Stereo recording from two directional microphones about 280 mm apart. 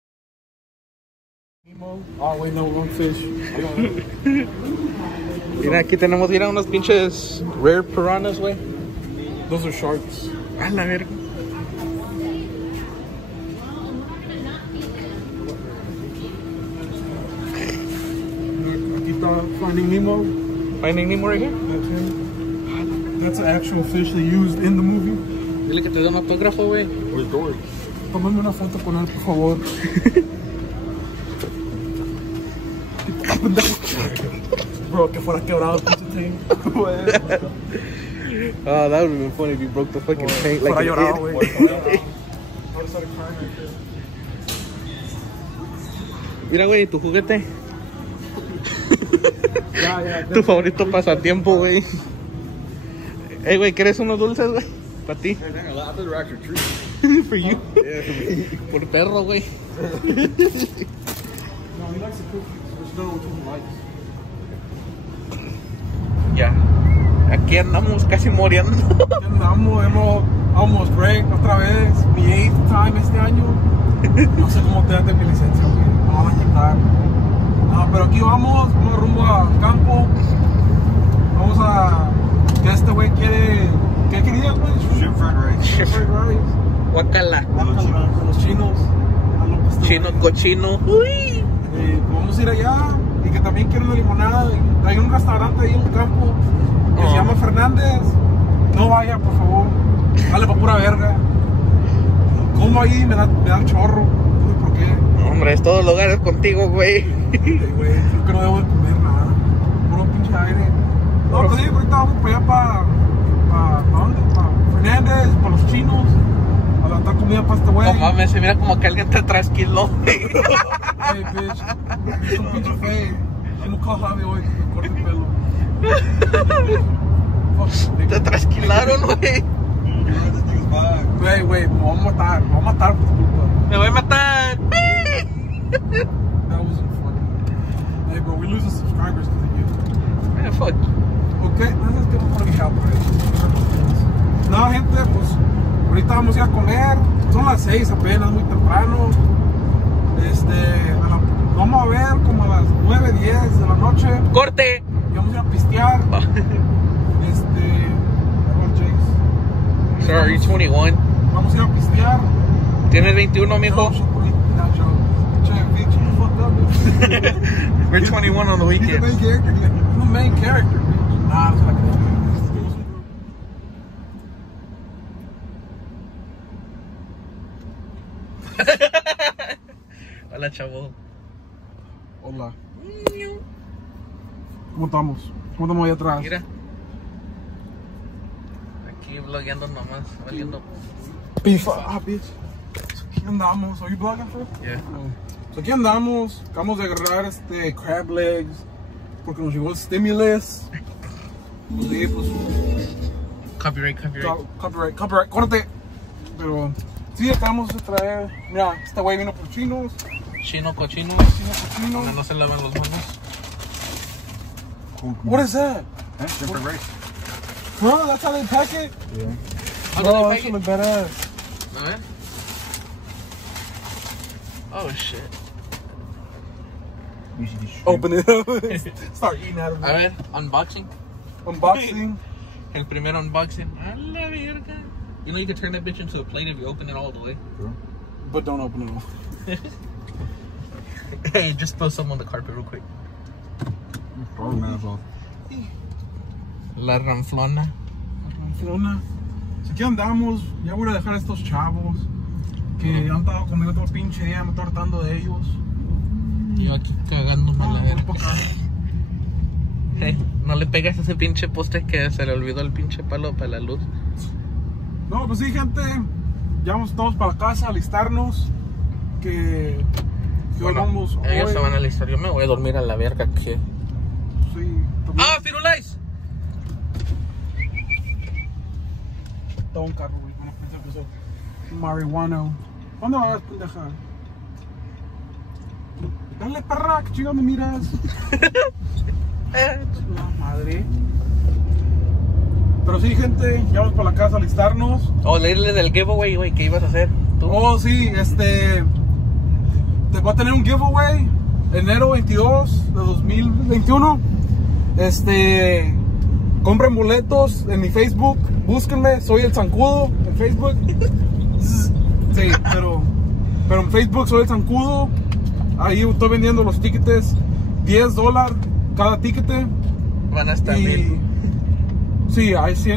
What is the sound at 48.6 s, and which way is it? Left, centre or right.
Speech, centre.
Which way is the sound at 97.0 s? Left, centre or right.
Centre.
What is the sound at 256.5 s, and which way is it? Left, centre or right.
Speech, centre.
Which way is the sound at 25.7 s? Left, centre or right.
Centre.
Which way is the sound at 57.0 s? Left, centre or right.
Centre.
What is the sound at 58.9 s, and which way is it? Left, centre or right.
A man's voice, centre.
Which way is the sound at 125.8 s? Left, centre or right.
Centre.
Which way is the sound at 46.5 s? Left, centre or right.
Right.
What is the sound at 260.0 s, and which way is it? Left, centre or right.
Speech, centre.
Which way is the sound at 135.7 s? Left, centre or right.
Centre.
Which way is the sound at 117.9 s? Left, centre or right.
Centre.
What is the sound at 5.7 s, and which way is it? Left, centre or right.
Speech, centre.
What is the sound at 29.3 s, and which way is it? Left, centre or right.
Speech, centre.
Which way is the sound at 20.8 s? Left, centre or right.
Centre.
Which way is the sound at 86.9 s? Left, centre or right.
Centre.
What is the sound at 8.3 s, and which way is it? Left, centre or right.
Speech, centre.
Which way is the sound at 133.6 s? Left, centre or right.
Centre.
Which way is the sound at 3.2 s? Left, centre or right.
Centre.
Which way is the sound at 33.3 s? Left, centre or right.
Centre.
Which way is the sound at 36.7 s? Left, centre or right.
Centre.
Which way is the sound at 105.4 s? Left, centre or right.
Centre.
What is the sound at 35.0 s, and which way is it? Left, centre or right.
Speech, centre.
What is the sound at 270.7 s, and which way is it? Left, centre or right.
Speech, centre.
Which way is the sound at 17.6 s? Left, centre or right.
Centre.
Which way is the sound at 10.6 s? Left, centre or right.
Centre.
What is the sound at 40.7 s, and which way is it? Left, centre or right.
A man's voice, centre.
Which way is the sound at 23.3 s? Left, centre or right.
Left.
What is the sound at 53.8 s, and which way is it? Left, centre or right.
Speech, centre.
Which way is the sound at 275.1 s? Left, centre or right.
Centre.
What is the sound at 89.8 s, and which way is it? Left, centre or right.
Speech, centre.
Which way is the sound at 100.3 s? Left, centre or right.
Centre.